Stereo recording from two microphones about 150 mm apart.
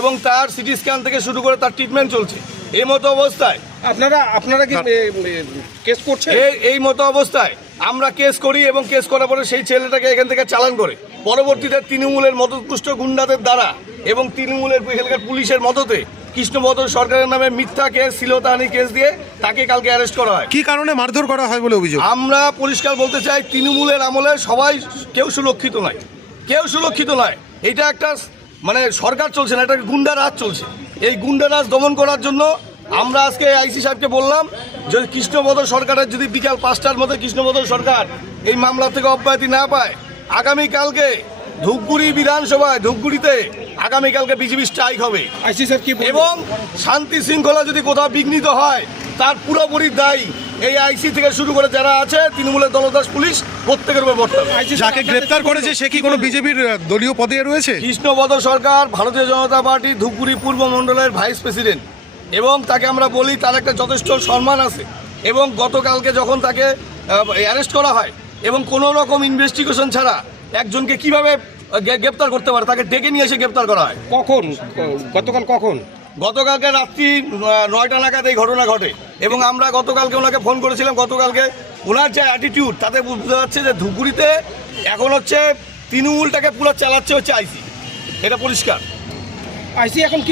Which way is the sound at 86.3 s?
40° right (ahead or behind).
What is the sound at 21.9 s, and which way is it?
Speech, 30° right (ahead or behind).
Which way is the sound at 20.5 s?
5° left (ahead or behind).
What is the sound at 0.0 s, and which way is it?
A man's voice, 35° right (ahead or behind).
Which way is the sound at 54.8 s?
5° left (ahead or behind).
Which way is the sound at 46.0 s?
35° right (ahead or behind).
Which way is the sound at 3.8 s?
90° right.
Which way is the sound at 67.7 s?
35° right (ahead or behind).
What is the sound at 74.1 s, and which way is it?
Speech, 90° right.